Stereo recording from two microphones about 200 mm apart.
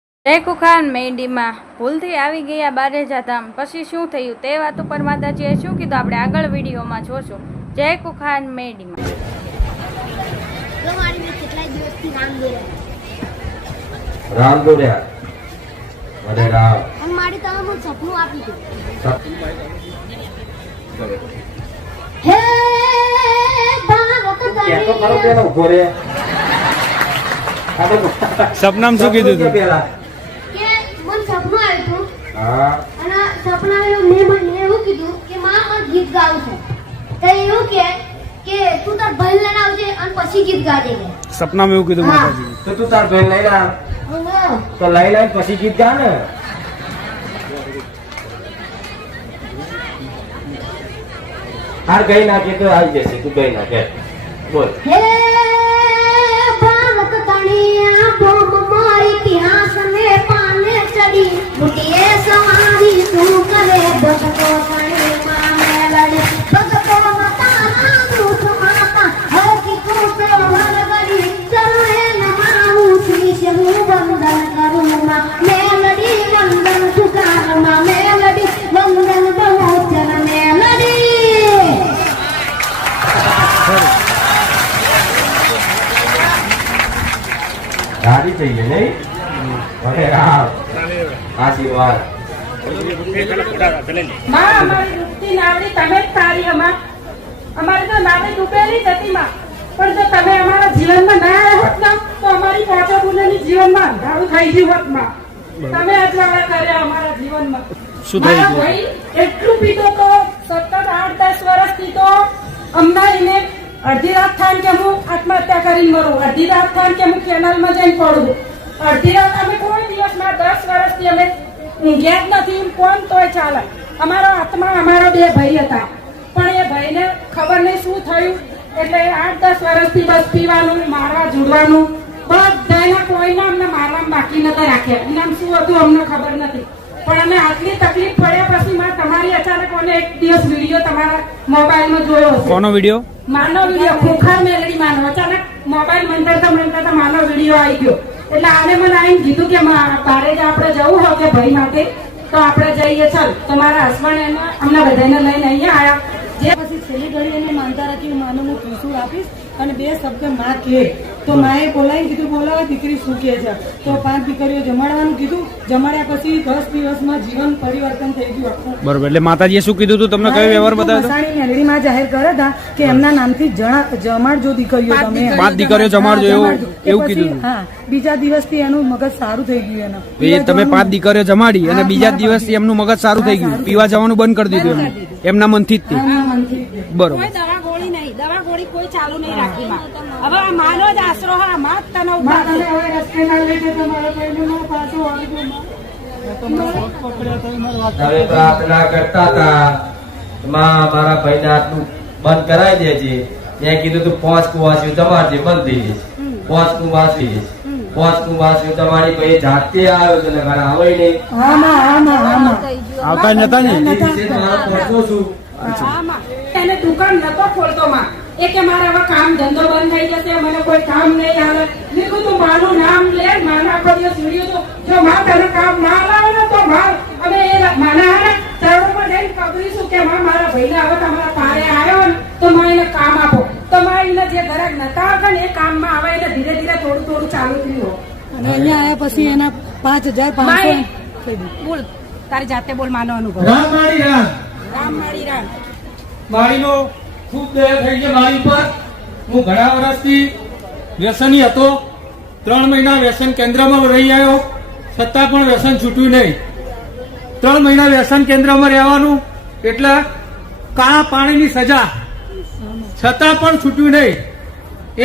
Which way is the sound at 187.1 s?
45° left (ahead or behind).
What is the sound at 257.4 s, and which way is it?
A woman's voice, 20° left (ahead or behind).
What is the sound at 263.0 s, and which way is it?
A man's voice, centre (ahead or behind).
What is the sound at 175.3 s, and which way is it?
Speech, centre (ahead or behind).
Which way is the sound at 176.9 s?
Centre (ahead or behind).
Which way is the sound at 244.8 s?
30° left (ahead or behind).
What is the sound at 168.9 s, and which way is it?
Speech, centre (ahead or behind).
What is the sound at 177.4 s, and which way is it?
A woman's voice, 15° left (ahead or behind).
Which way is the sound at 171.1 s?
10° left (ahead or behind).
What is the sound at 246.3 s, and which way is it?
A woman's voice, 15° left (ahead or behind).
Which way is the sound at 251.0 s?
30° left (ahead or behind).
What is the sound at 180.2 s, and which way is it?
Speech, centre (ahead or behind).